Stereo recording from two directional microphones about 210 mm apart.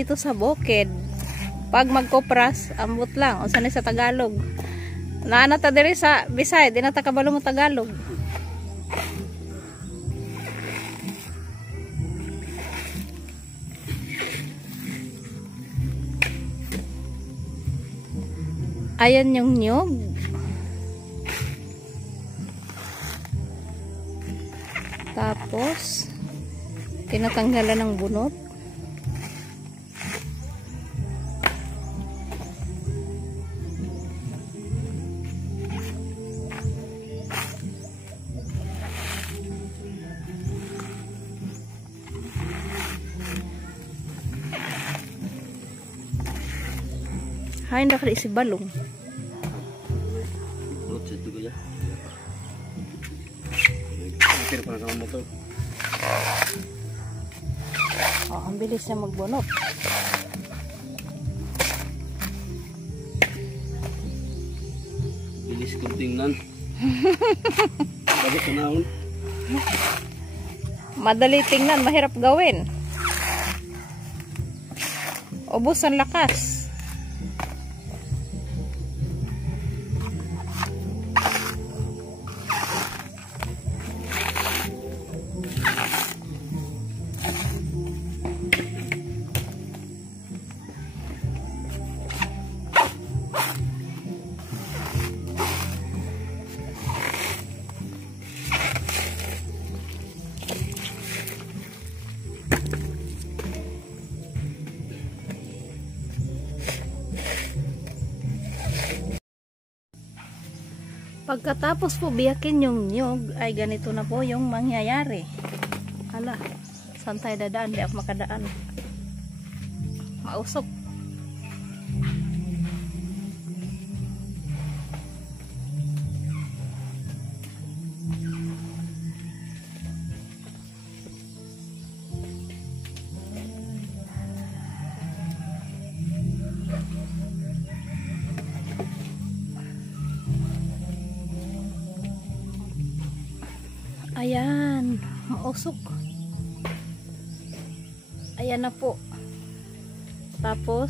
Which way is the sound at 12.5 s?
40° right (ahead or behind).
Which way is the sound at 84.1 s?
5° left (ahead or behind).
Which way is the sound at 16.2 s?
45° right (ahead or behind).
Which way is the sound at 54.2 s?
5° right (ahead or behind).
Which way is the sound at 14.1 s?
55° right (ahead or behind).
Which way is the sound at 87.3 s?
20° left (ahead or behind).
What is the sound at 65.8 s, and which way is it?
Speech, 40° right (ahead or behind).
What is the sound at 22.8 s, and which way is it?
Music, 15° right (ahead or behind).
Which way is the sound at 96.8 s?
30° right (ahead or behind).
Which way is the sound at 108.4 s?
45° right (ahead or behind).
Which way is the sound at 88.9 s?
40° left (ahead or behind).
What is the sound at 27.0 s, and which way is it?
Speech, centre (ahead or behind).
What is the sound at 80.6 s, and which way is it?
Music, 15° right (ahead or behind).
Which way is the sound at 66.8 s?
5° right (ahead or behind).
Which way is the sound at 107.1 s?
45° right (ahead or behind).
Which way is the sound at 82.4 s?
15° right (ahead or behind).